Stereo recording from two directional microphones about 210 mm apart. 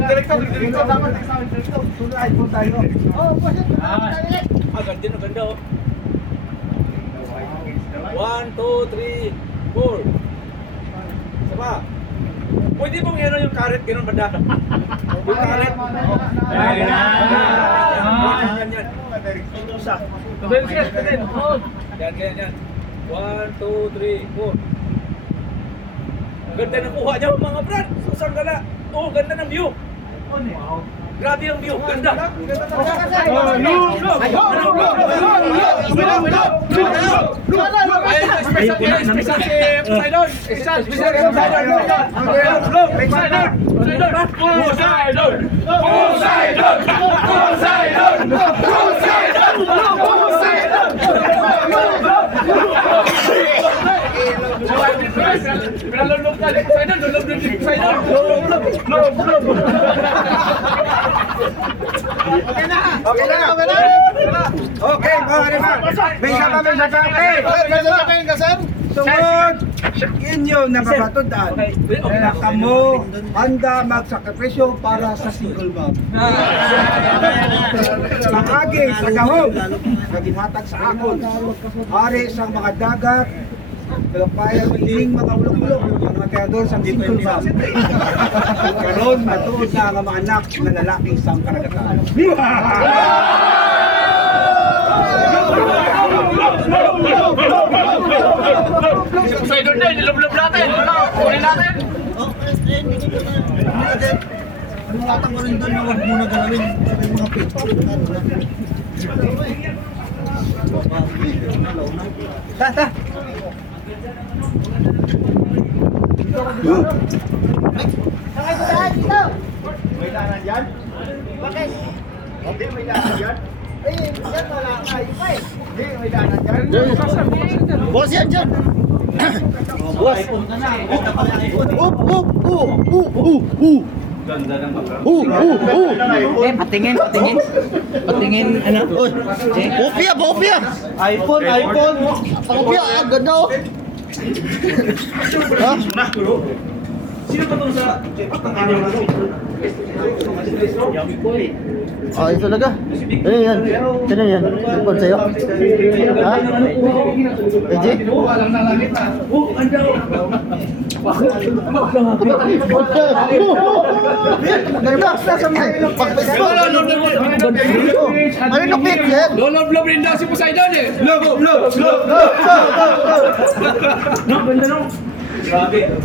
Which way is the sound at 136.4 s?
10° right (ahead or behind).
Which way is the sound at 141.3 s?
25° left (ahead or behind).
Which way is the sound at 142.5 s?
45° right (ahead or behind).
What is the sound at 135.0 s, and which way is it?
Speech, 25° right (ahead or behind).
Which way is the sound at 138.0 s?
25° right (ahead or behind).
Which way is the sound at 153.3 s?
5° right (ahead or behind).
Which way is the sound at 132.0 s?
35° right (ahead or behind).